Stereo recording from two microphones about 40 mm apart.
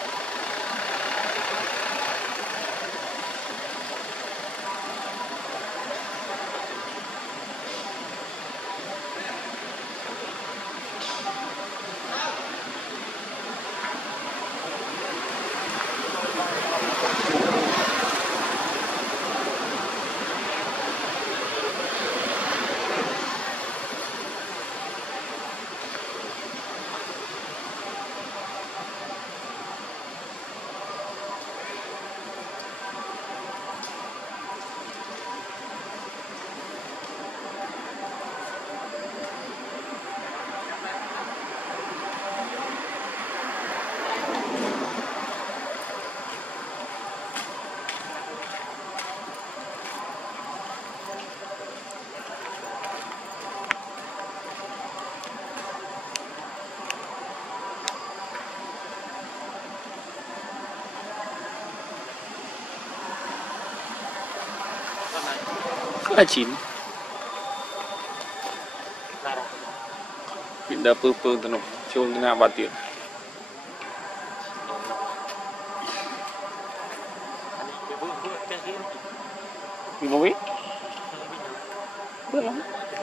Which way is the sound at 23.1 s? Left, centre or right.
Left.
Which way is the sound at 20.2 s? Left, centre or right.
Left.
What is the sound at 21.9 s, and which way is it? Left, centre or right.
Stream, right.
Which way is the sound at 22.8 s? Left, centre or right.
Centre.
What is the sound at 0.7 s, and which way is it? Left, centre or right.
Vehicle, left.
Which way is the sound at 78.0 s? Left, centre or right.
Left.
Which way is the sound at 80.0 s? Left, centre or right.
Left.